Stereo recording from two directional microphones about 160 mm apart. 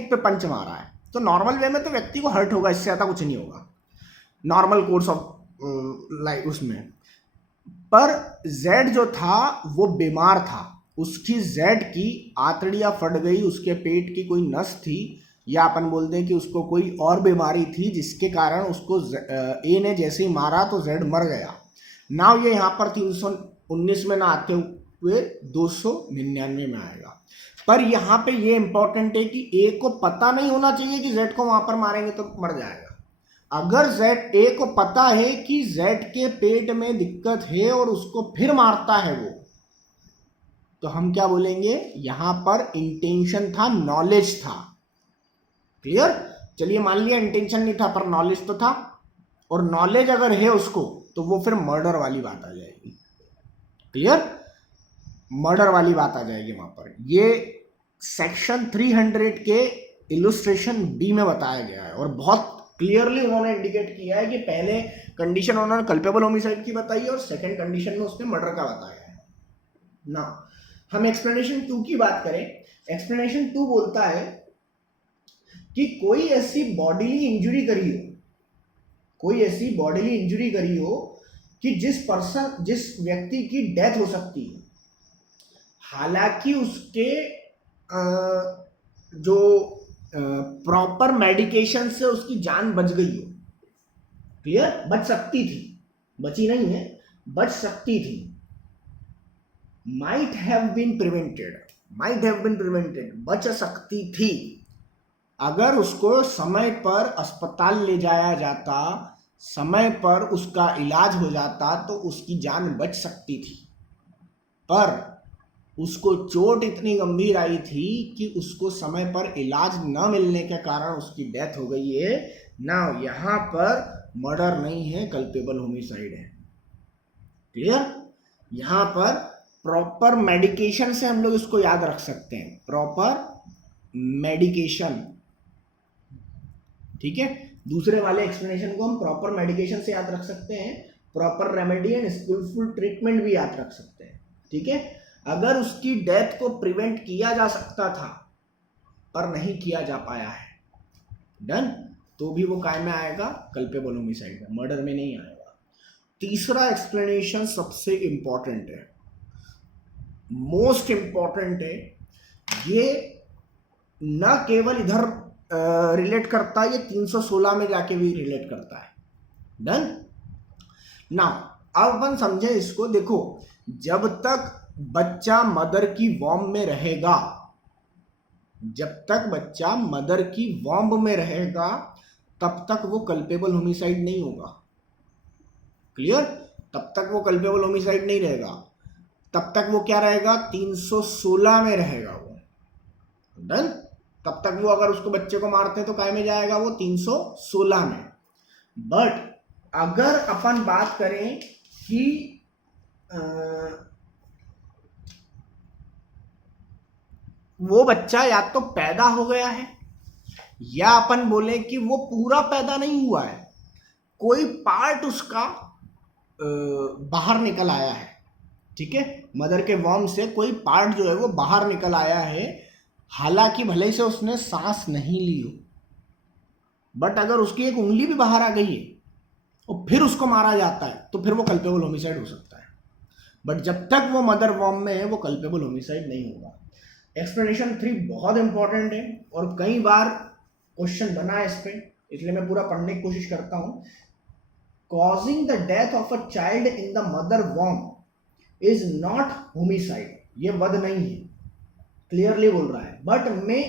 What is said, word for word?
पे पंच मारा है, तो नॉर्मल वे में तो व्यक्ति को हर्ट होगा, इससे ज़्यादा कुछ नहीं होगा नॉर्मल कोर्स ऑफ लाइफ उसमें। पर जेड जो था वो बीमार था, उसकी जेड की आंतड़ियाँ फट गई, उसके पेट की कोई नस थी, या अपन बोलते हैं कि उसको कोई और बीमारी थी जिसके कारण उसको ए ने जैसे ही मारा तो जेड मर गया। नाउ ये यहाँ पर तीन सौ उन्नीस में ना आते हुए दो सौ निन्यानवे में आएगा। पर यहाँ पे ये इंपॉर्टेंट है कि ए को पता नहीं होना चाहिए कि जेड को वहाँ पर मारेंगे तो मर जाएगा। अगर जेड ए को पता है कि जेड के पेट में दिक्कत है और उसको फिर मारता है वो, तो हम क्या बोलेंगे, यहाँ पर इंटेंशन था, नॉलेज था। क्लियर? चलिए मान लिया इंटेंशन नहीं था पर नॉलेज तो था, और नॉलेज अगर है उसको तो वो फिर मर्डर वाली बात आ जाएगी। क्लियर? मर्डर वाली बात आ जाएगी वहां पर। ये सेक्शन तीन सौ के इलस्ट्रेशन बी में बताया गया है और बहुत क्लियरली उन्होंने इंडिकेट किया है कि पहले कंडीशन उन्होंने कल्पेबल होमिसाइड की बताई है और सेकंड कंडीशन में उसने मर्डर का बताया है ना। हम एक्सप्लेनेशन टू की बात करें, एक्सप्लेनेशन टू बोलता है कि कोई ऐसी बॉडीली इंजुरी करी हो, कोई ऐसी बॉडीली इंजुरी करी हो कि जिस पर्सन जिस व्यक्ति की डेथ हो सकती है, हालांकि उसके आ, जो प्रॉपर मेडिकेशन से उसकी जान बच गई हो। क्लियर? बच सकती थी, बची नहीं है, बच सकती थी। Might have been prevented, might have been prevented, बच सकती थी अगर उसको समय पर अस्पताल ले जाया जाता, समय पर उसका इलाज हो जाता तो उसकी जान बच सकती थी। पर उसको चोट इतनी गंभीर आई थी कि उसको समय पर इलाज न मिलने के कारण उसकी डेथ हो गई है ना। यहाँ पर मर्डर नहीं है, कल्पेबल होमिसाइड है। क्लियर? यहाँ पर प्रॉपर मेडिकेशन से हम लोग इसको याद रख सकते हैं, प्रॉपर मेडिकेशन। ठीक है? दूसरे वाले एक्सप्लेनेशन को हम प्रॉपर मेडिकेशन से याद रख सकते हैं, proper remedy and skilful treatment भी याद रख सकते हैं। ठीक है? अगर उसकी डेथ को प्रिवेंट किया जा सकता था पर नहीं किया जा पाया है, डन, तो भी वो काय में आएगा, कल्पेबल होमिसाइड में, मर्डर में नहीं आएगा। तीसरा एक्सप्लेनेशन सबसे इंपॉर्टेंट है, मोस्ट इंपॉर्टेंट है। ये न केवल इधर रिलेट uh, करता है, ये तीन सौ सोलह में जाके भी रिलेट करता है। डन? नाउ अब अपन समझे इसको। देखो, जब तक बच्चा मदर की वॉर्म में रहेगा, जब तक बच्चा मदर की वॉर्म में रहेगा तब तक वो कल्पेबल होमिसाइड नहीं होगा। क्लियर? तब तक वो कल्पेबल होमिसाइड नहीं रहेगा, तब तक वो क्या रहेगा, तीन सौ सोलह में रहेगा वो। डन? तब तक वो अगर उसको बच्चे को मारते हैं तो काय में जाएगा, वो तीन सौ सोलह में। बट अगर अपन बात करें कि आ, वो बच्चा या तो पैदा हो गया है या अपन बोले कि वो पूरा पैदा नहीं हुआ है, कोई पार्ट उसका बाहर निकल आया है। ठीक है? मदर के वॉर्म से कोई पार्ट जो है वो बाहर निकल आया है, हालांकि भले से उसने सांस नहीं ली हो, बट अगर उसकी एक उंगली भी बाहर आ गई है और फिर उसको मारा जाता है तो फिर वो कल्पेबल होमिसाइड हो सकता है। बट जब तक वो मदर वॉर्म में है वो कल्पेबल होमिसाइड नहीं होगा। एक्सप्लेनेशन थ्री बहुत इंपॉर्टेंट है और कई बार क्वेश्चन बना है इस पे, इसलिए मैं पूरा पढ़ने की कोशिश करता हूँ। Causing the death of a child in the mother worm is not homicide, ये वध नहीं है, क्लियरली बोल रहा है, बट में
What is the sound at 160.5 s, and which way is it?
Speech, 40° right (ahead or behind).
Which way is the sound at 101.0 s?
40° right (ahead or behind).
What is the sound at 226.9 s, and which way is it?
Speech, 30° right (ahead or behind).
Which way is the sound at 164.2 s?
45° right (ahead or behind).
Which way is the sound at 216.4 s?
15° right (ahead or behind).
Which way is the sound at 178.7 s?
30° right (ahead or behind).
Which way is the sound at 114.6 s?
45° right (ahead or behind).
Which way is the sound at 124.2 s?
20° right (ahead or behind).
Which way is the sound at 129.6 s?
55° right (ahead or behind).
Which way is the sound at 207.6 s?
5° left (ahead or behind).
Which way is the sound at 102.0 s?
20° right (ahead or behind).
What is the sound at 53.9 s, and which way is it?
Speech, 25° right (ahead or behind).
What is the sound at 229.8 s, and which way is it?
Speech, 40° right (ahead or behind).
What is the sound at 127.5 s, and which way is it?
A man's voice, 45° right (ahead or behind).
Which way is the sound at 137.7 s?
70° right (ahead or behind).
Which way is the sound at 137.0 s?
50° right (ahead or behind).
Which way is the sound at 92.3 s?
35° right (ahead or behind).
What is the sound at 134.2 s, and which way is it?
A man's voice, 45° right (ahead or behind).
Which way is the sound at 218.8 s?
60° right (ahead or behind).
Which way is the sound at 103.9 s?
10° right (ahead or behind).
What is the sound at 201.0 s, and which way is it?
Speech, 65° right (ahead or behind).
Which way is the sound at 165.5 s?
20° right (ahead or behind).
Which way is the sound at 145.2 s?
40° right (ahead or behind).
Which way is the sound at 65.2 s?
5° left (ahead or behind).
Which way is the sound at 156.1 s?
50° right (ahead or behind).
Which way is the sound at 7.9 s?
15° right (ahead or behind).